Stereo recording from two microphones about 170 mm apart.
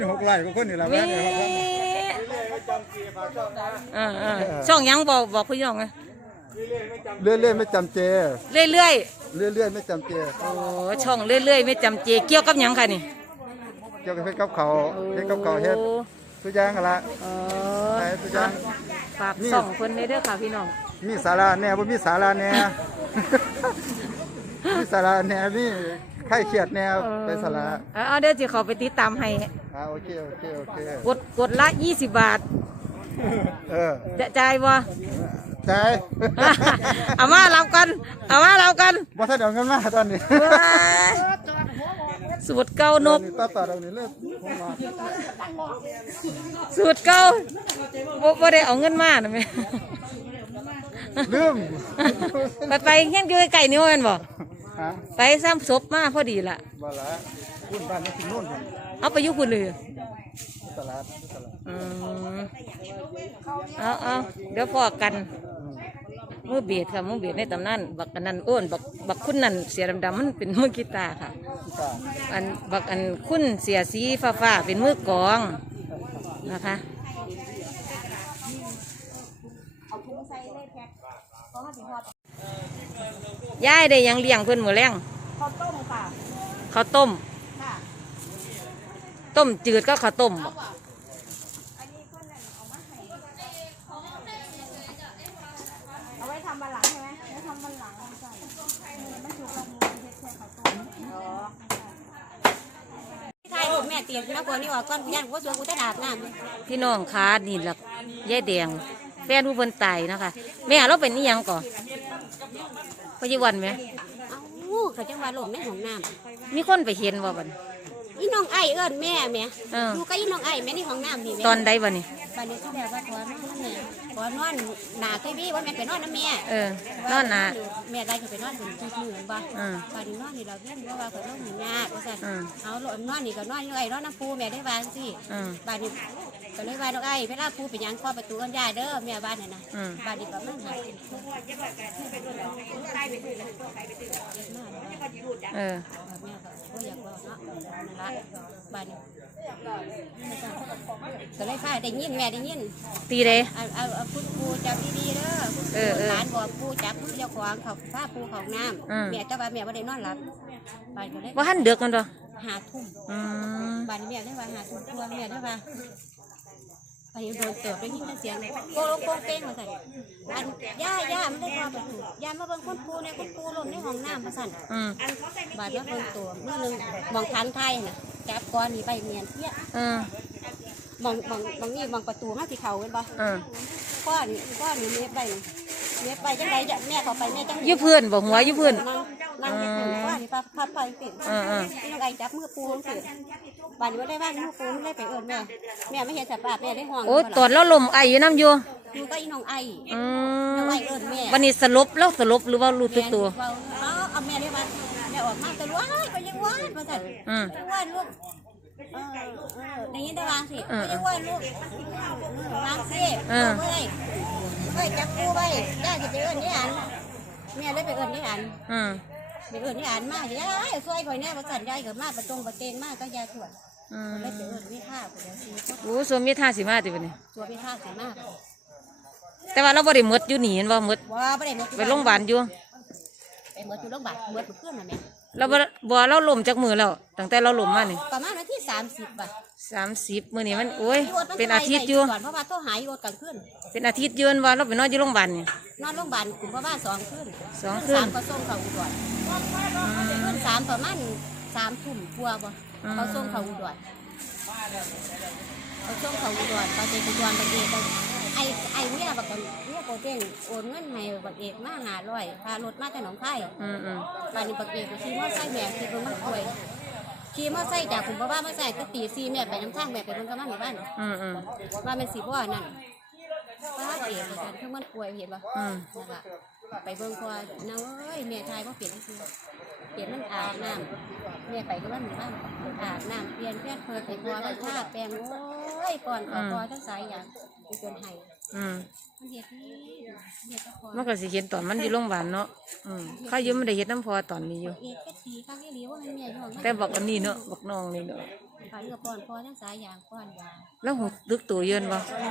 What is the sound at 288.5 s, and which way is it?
Speech, 10° right (ahead or behind).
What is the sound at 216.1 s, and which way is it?
Speech, centre (ahead or behind).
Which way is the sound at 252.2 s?
Centre (ahead or behind).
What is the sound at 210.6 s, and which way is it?
Speech, 5° left (ahead or behind).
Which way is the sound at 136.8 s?
25° left (ahead or behind).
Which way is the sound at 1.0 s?
10° left (ahead or behind).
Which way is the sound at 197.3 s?
25° left (ahead or behind).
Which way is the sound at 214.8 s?
20° left (ahead or behind).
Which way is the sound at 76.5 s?
Centre (ahead or behind).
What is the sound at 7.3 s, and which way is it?
Speech, 5° left (ahead or behind).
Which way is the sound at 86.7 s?
10° left (ahead or behind).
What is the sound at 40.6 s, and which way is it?
Speech, 20° left (ahead or behind).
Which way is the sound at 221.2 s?
Centre (ahead or behind).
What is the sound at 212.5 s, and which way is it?
Speech, 35° left (ahead or behind).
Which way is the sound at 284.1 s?
5° left (ahead or behind).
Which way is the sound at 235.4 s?
Centre (ahead or behind).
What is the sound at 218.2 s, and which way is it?
Speech, centre (ahead or behind).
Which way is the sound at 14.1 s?
Centre (ahead or behind).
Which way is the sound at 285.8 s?
5° left (ahead or behind).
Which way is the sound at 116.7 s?
5° left (ahead or behind).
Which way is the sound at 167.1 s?
5° left (ahead or behind).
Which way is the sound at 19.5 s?
5° left (ahead or behind).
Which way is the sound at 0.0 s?
65° left (ahead or behind).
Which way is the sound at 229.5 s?
Centre (ahead or behind).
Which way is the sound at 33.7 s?
Centre (ahead or behind).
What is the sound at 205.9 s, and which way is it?
Speech, 40° left (ahead or behind).